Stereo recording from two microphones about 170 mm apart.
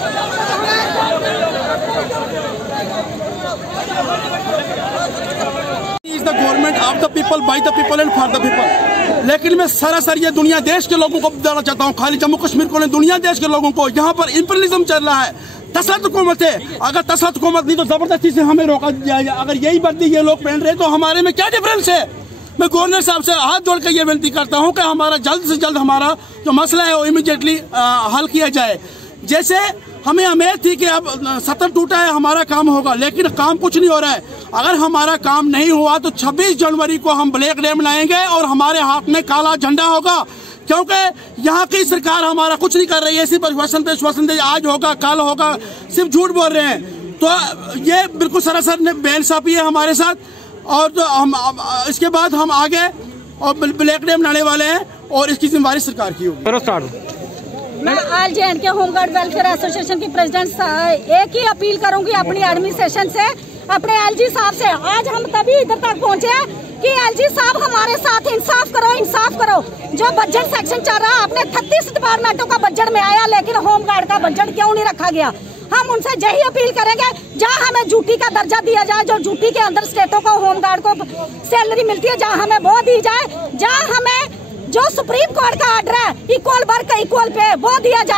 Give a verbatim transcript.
Is the government of the people, by the people and for the people. लेकिन मैं सरासर ये दुनिया देश के लोगों को बताना चाहता हूँ, खाली जम्मू कश्मीर को नहीं, दुनिया देश के लोगों को, यहाँ पर इंपीरियलिज्म चल रहा है, तसल्लुत हुकूमत है। अगर तसल्लुत हुकूमत नहीं तो जबरदस्ती से हमें रोका जाएगा। अगर यही वर्दी ये लोग पहन रहे तो हमारे में क्या डिफरेंस है? मैं गवर्नर साहब से हाथ जोड़ कर ये विनती करता हूँ कि हमारा जल्द से जल्द हमारा जो मसला है वो इमीडिएटली हल किया जाए। जैसे हमें उम्मीद थी कि अब सत्तर टूटा है हमारा काम होगा, लेकिन काम कुछ नहीं हो रहा है। अगर हमारा काम नहीं हुआ तो छब्बीस जनवरी को हम ब्लैक डे मनाएंगे और हमारे हाथ में काला झंडा होगा, क्योंकि यहाँ की सरकार हमारा कुछ नहीं कर रही है, सिर्फ आश्वासन पे आश्वासन दे, आज होगा कल होगा, सिर्फ झूठ बोल रहे हैं। तो ये बिल्कुल सरासर बेइंसाफी है हमारे साथ। और तो हम इसके बाद हम आगे और ब्लैक डे मनाने वाले हैं और इसकी जिम्मेदारी सरकार की होगी। मैं ऑल जे एंड के होमगार्ड वेलफेयर एसोसिएशन की प्रेसिडेंट एक ही अपील करूंगी अपनी एडमिनिस्ट्रेशन से, अपने एलजी साहब से। आज हम तभी इधर तक पहुंचे कि एलजी साहब हमारे साथ इंसाफ करो, इंसाफ करो। जो बजट सेक्शन चल रहा है आपने छत्तीस डिपार्टमेंटों का बजट में आया, लेकिन होमगार्ड का बजट क्यों नहीं रखा गया? हम उनसे यही अपील करेंगे, जहाँ हमें ड्यूटी का दर्जा दिया जाए, जो ड्यूटी के अंदर स्टेटों को होमगार्ड को सैलरी मिलती है, जहाँ हमें वो दी जाए। जहाँ हमें जो सुप्रीम कोर्ट का ऑर्डर है इक्वल वर्क इक्वल पे वो दिया जाए।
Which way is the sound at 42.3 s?
5° left (ahead or behind).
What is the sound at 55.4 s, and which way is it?
Speech, centre (ahead or behind).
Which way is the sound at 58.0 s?
Centre (ahead or behind).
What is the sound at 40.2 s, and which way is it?
A man's voice, centre (ahead or behind).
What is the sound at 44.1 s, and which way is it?
Speech, centre (ahead or behind).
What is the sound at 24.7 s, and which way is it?
A man's voice, centre (ahead or behind).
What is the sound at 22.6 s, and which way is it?
A man's voice, 5° left (ahead or behind).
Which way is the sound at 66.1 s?
5° left (ahead or behind).